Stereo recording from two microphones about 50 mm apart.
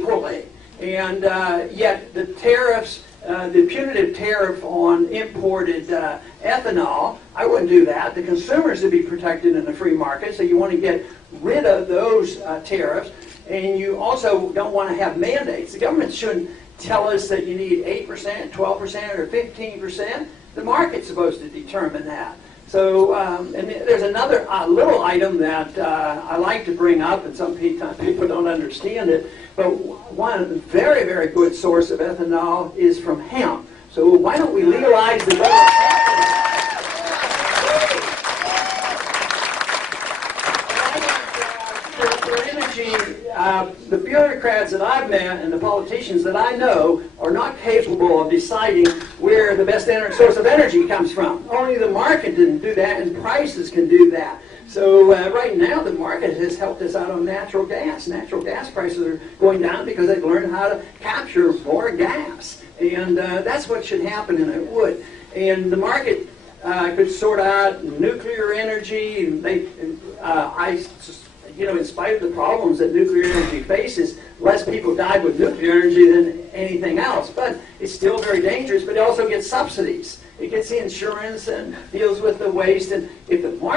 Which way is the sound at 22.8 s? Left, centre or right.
Centre.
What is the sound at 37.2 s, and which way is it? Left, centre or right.
Applause, centre.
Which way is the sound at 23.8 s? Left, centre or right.
Centre.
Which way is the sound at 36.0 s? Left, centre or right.
Right.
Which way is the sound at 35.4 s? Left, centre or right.
Right.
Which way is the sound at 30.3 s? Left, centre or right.
Centre.